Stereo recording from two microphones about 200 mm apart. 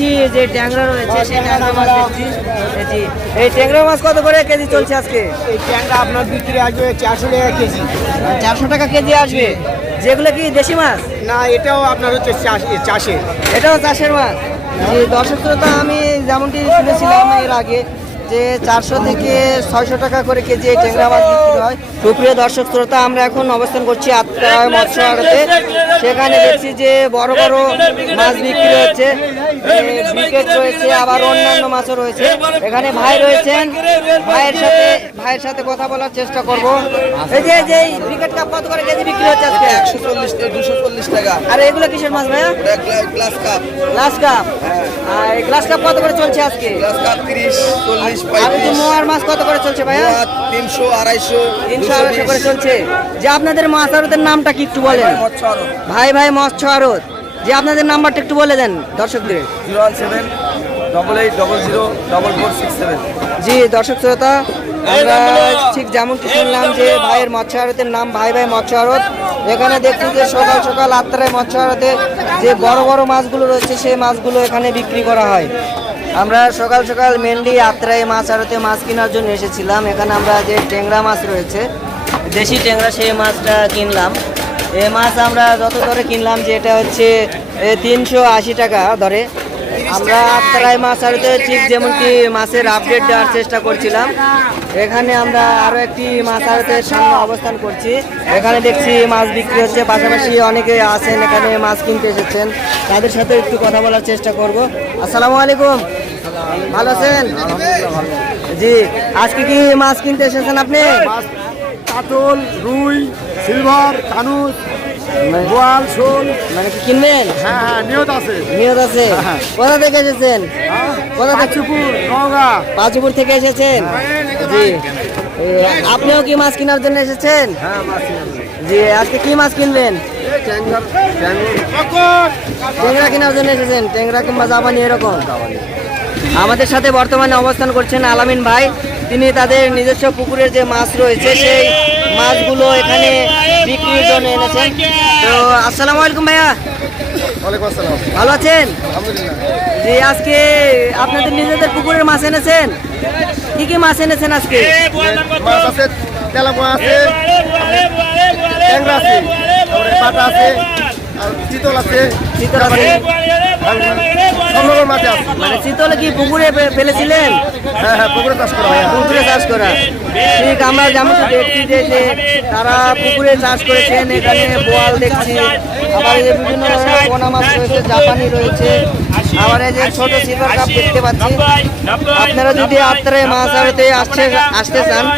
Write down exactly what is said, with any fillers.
যে ট্যাংরা রয়েছে সেই ট্যাংরা মাছ দেখছি। এই ট্যাংরা মাছ কত করে কেজি চলছে আজকে? এই ট্যাংরা আপনার বিক্রি আসবে চারশো টাকা কেজি। চারশো টাকা কেজি আসবে। যেগুলো কি দেশি মাছ? না, এটাও আপনার হচ্ছে চাষের। এটাও চাষের মাছ। দর্শক শ্রোতা, আমি যেমনটি শুনেছিলাম এর আগে যে চারশো থেকে ছয়শো টাকা করে কেজি এই ট্যাংরা মাছ বিক্রি হয়। সুপ্রিয় দর্শক শ্রোতা, আমরা এখন অবস্থান করছি আত্রাই মৎস্য আড়তে। সেখানে দেখছি যে বড় বড় মাছ বিক্রি হচ্ছে, বিকেট রয়েছে, আবার অন্যান্য মাছও রয়েছে। এখানে ভাই রয়েছেন, ভাইয়ের সাথে ভাইয়ের সাথে কথা বলার চেষ্টা করব। এই যে যে বিকেট কাপ কত করে কেজি বিক্রি হচ্ছে আজকে? একশো চল্লিশ থেকে দুশো চল্লিশ টাকা। আর এগুলো কিসের মাছ ভাইয়া? Glass cup. Glass cup. আর গ্লাস কাপ কত করে চলছে আজকে? গ্লাস কাপ তিরিশ, চল্লিশ, পঁয়ত্রিশ। মোয়ার মাছ কত করে চলছে ভাইয়া? তিনশো, আড়াইশো, তিনশো আড়াইশো করে চলছে। যে আপনাদের মাছ আড়তের নামটা কি একটু বলেন? ভাই ভাই মৎস্য আড়ত। যে আপনাদের নাম্বারটা একটু বলে দেন দর্শকদের। Zero one seven double eight double zero double four six seven. জি দর্শক শ্রোতা, আমরা ঠিক যেমনটি শুনলাম যে ভাইয়ের মৎস্য আড়তের নাম ভাই ভাই মৎস্য আড়ত। এখানে দেখছি যে সকাল সকাল আত্রাই মৎস্য আড়তে যে বড় বড় মাছগুলো রয়েছে সেই মাছগুলো এখানে বিক্রি করা হয়। আমরা সকাল সকাল মেনলি আত্রাই মাছ আড়তে মাছ কেনার জন্য এসেছিলাম। এখানে আমরা যে ট্যাংরা মাছ রয়েছে, দেশি ট্যাংরা, সেই মাছটা কিনলাম। এই মাছ আমরা যত ধরে কিনলাম যে এটা হচ্ছে তিনশো আশি টাকা ধরে। আমরা আত্রাই মাছ আড়তে ঠিক যেমনটি মাছের আপডেট দেওয়ার চেষ্টা করছিলাম। এখানে আমরা আরও একটি মাছ আড়তের সামনে অবস্থান করছি। এখানে দেখছি মাছ বিক্রি হচ্ছে, পাশাপাশি অনেকে আছেন এখানে মাছ কিনতে এসেছেন। তাদের সাথে একটু কথা বলার চেষ্টা করব। আসসালামু আলাইকুম, ভালো আছেন? জি, আজকে কি মাছ কিনতে এসেছেন আপনি? কাতল, রুই, সিলভার, কানুস, বোয়াল, শোল। মানে কি কিনবেন? হ্যাঁ হ্যাঁ, নিয়ত আছে। নিয়ত আছে। কোথা থেকে এসেছেন? কোথা থেকে? পাঁচপুর, নওগাঁ। পাঁচপুর থেকে এসেছেন? জি। আপনিও কি মাছ কেনার জন্য এসেছেন? হ্যাঁ, মাছ কেনার জন্য। জি, আজকে কি মাছ কিনবেন? ট্যাংরা কেনার জন্য এসেছেন? ট্যাংরা কিংবা জাপানি এরকম? আমাদের সাথে বর্তমানে অবস্থান করছেন আলামিন ভাই। তিনি তাদের নিজস্ব পুকুরের যে মাছ রয়েছে সেই মাছগুলো এখানে বিক্রির জন্য এনেছেন। তো আসসালামু আলাইকুম ভাইয়া। ওয়ালাইকুম আসসালাম। ভালো আছেন? আলহামদুলিল্লাহ। জি, আজকে আপনাদের নিজেদের পুকুরের মাছ এনেছেন? কি কি মাছ এনেছেন আজকে? মাছ আছে, তেলাপোয়া আছে, ট্যাংরা আছে, পাটা আছে, চিতল আছে। চিতল আছে? মানে চিতলে কি পুকুরে ফেলেছিলেন? হ্যাঁ হ্যাঁ, পুকুরে চাষ করা। পুকুরে চাষ করা, ঠিক। আমরা যেমন দেখছি যে তারা পুকুরে চাষ করেছেন। এখানে বোয়াল দেখছি, আবার এই যে বিভিন্ন পোনা মাছ রয়েছে, জাপানি রয়েছে, আবার এই যে ছোট সিলভার কাপ দেখতে পাচ্ছি। আপনারা যদি আত্রাই মাছ আড়তে আসতে আসতে চান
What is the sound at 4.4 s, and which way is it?
Speech, 15° left (ahead or behind).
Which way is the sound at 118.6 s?
30° left (ahead or behind).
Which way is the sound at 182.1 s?
Centre (ahead or behind).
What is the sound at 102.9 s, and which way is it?
Speech, 40° left (ahead or behind).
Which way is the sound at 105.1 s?
15° left (ahead or behind).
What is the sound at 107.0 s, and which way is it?
Speech, 20° left (ahead or behind).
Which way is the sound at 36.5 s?
Centre (ahead or behind).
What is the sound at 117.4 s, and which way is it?
Speech, 5° left (ahead or behind).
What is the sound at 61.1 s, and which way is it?
Speech, centre (ahead or behind).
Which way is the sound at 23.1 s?
Centre (ahead or behind).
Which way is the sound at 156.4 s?
5° left (ahead or behind).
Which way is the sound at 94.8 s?
10° right (ahead or behind).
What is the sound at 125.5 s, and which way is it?
Speech, 30° left (ahead or behind).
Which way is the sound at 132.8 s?
20° left (ahead or behind).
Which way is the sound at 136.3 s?
Centre (ahead or behind).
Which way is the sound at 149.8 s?
Centre (ahead or behind).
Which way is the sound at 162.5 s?
5° left (ahead or behind).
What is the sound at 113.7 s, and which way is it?
Speech, 20° left (ahead or behind).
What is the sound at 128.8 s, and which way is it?
Speech, 15° left (ahead or behind).